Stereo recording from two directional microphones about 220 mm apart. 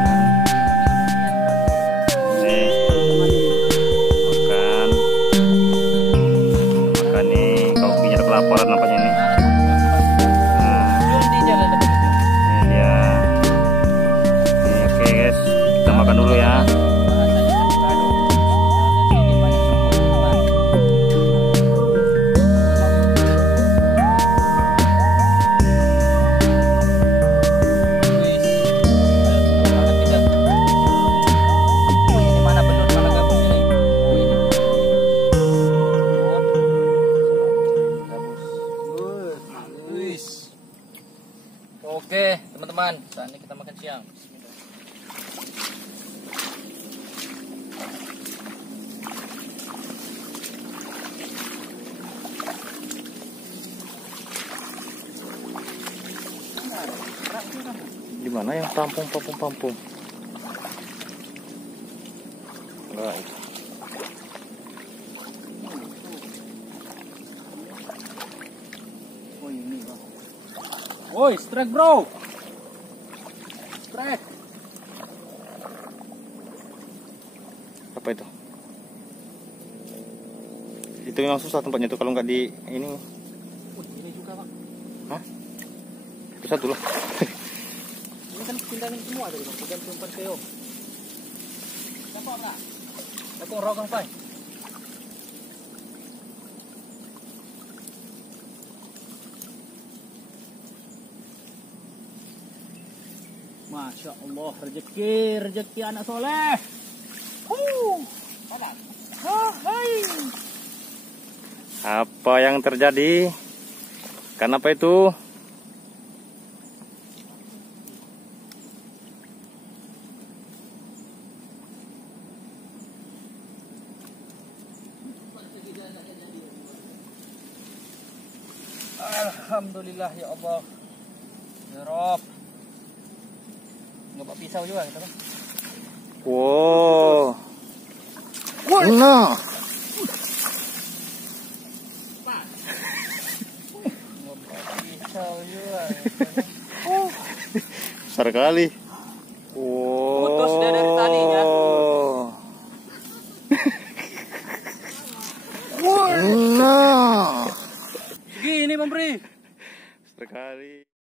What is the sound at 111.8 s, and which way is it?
Speech, 5° right (ahead or behind).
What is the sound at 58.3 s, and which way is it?
Speech, 5° right (ahead or behind).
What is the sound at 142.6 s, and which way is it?
Goose, 10° right (ahead or behind).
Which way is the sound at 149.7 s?
10° right (ahead or behind).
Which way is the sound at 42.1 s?
15° right (ahead or behind).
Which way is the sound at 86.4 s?
5° right (ahead or behind).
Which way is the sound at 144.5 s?
5° right (ahead or behind).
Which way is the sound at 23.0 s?
Centre (ahead or behind).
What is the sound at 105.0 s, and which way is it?
Speech, 10° right (ahead or behind).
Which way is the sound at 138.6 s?
10° right (ahead or behind).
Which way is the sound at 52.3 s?
Centre (ahead or behind).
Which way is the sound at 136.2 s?
10° right (ahead or behind).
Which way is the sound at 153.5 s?
5° right (ahead or behind).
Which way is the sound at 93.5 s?
Centre (ahead or behind).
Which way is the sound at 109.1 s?
10° right (ahead or behind).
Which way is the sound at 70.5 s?
20° right (ahead or behind).